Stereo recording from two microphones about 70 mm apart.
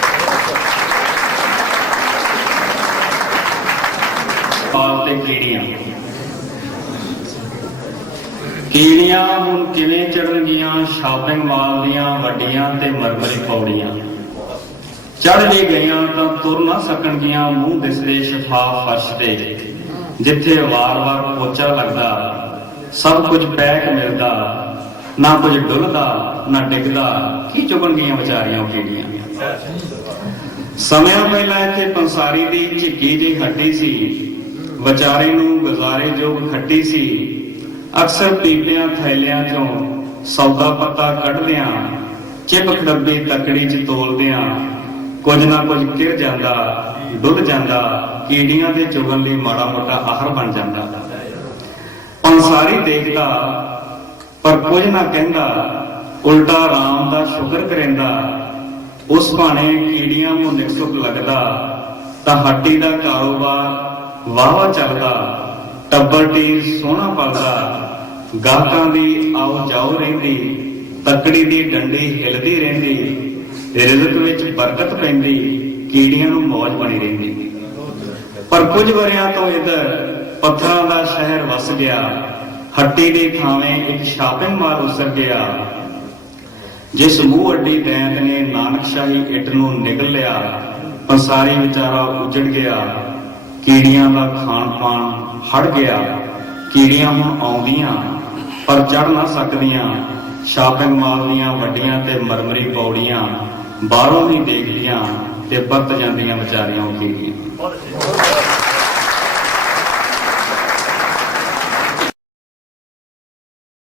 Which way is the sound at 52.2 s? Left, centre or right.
Right.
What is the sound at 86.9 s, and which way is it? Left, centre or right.
A man's voice, right.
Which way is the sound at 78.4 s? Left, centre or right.
Right.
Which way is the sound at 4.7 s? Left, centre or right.
Right.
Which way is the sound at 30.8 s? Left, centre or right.
Right.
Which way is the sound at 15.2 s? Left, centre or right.
Right.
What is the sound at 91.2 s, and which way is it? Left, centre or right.
A man's voice, right.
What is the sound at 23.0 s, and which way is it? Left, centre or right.
A man's voice, right.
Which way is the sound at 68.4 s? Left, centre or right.
Right.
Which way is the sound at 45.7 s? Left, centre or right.
Right.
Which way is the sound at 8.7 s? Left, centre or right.
Right.